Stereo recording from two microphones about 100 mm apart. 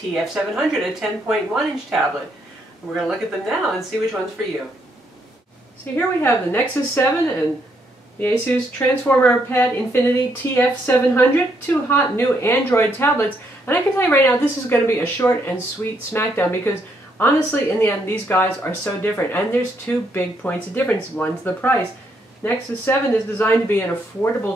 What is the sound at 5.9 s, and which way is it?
Speech, 15° left (ahead or behind).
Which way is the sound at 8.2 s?
20° left (ahead or behind).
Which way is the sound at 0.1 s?
Centre (ahead or behind).